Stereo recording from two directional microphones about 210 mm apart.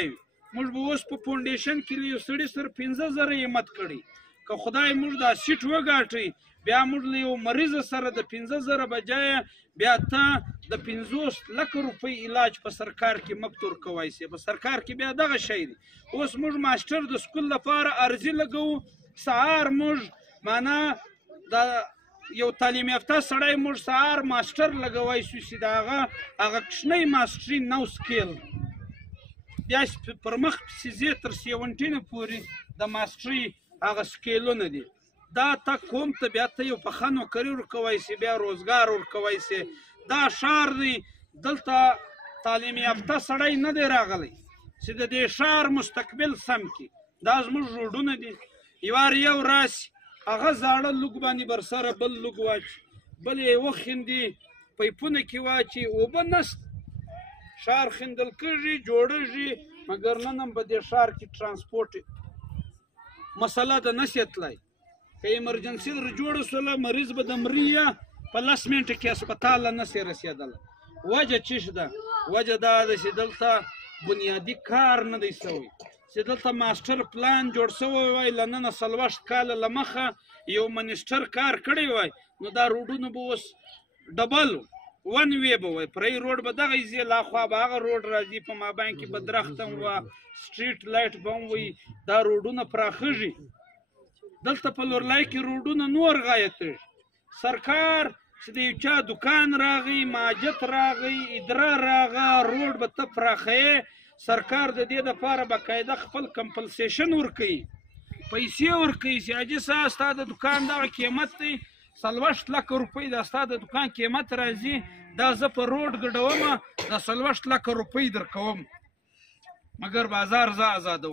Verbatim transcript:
موږ به اوس په فاونډیشن کې له یو سړي سره پنځه زره همت کړی که خدای موږ دا سیټ وګاټئ بیا موږ له یو مریض سره د پنځه زره بجایه بیا ته د پنځوس لکه روپۍ علاج په سرکار کې مکتور کوی سي په سرکار کې بیا دغه شی دی اوس موږ ماسټر د سکول لپاره عرضي لګوو سهار موږ معنا د یو تعلیم یافته سړی موږ سهار ماسټر لګوی سو چې د هغه هغه کوچنی ماسټري نو سکیل بیا پر مخ پسې ځې تر سیونټینه پورې د ماسټري هغه سکیلونه دي دا ته کوم ته بیا ته یو پخه نوکري ورکوی سي بیا روزګار ورکوی سي دا ښار دی دلته تعلیم یافته سړی نه دی راغلی چې د دې ښار مستقبل سم کړي دا زموږ روډونه دي یوار یو راسي هغه زاړه لوګ باندې برسره بل لوګ واچي بل یې وخندي پیپونه کې واچي اوبه نشته ښار خندل کېږي جوړېږي مګر نن هم په دې ښار کې ترانسپورټ مسله ده نشي تللی که ایمرجنسي در جوړه سوله مریض به د مریه په لس منټه کې هسپتال له نشي رسېدلی وجه چیش ده وجه دا ده چې دلته بنیادي کار نه دی سوی چې دلته ماسټر پلان جوړ سوی وای له ننه څلوېښت کاله له مخه یو منسټر کار کړی وای نو دا روډونه به اوس ډبل ون وی به وای پرې روډ به دغه ځای لا خوا به هغه روډ راځي په مابین کې به درخت هم وه سټریټ لایټ به هم وي دا روډونه پراخېږي دلته په لورلای کې روډونه نور غایتېږي سرکار چې د یو چا دکان راغی ماجت راغی اداره راغه روډ به ته پراخوې سرکار د دې دپاره باقاعده خپل کمپلسیشن ورکوي پیسې ورکوي چې حاجي صاحب ستا د دکان دغه قیمت دی څلوېښت لکه روپۍ دا ستا د دکان قیمت راځي دا زه په روډ ګډومه دا څلوېښت لکه روپۍ درکوم مګر بازار زه ازادوم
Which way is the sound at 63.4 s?
30° left (ahead or behind).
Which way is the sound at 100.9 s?
10° right (ahead or behind).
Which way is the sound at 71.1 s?
30° right (ahead or behind).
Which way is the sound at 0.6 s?
Centre (ahead or behind).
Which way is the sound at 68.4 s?
5° left (ahead or behind).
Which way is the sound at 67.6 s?
20° left (ahead or behind).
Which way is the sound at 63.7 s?
45° left (ahead or behind).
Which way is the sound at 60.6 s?
15° left (ahead or behind).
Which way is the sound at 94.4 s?
10° right (ahead or behind).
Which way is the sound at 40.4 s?
Centre (ahead or behind).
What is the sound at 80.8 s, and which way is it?
A man's voice, 5° right (ahead or behind).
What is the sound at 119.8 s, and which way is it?
A man's voice, 5° right (ahead or behind).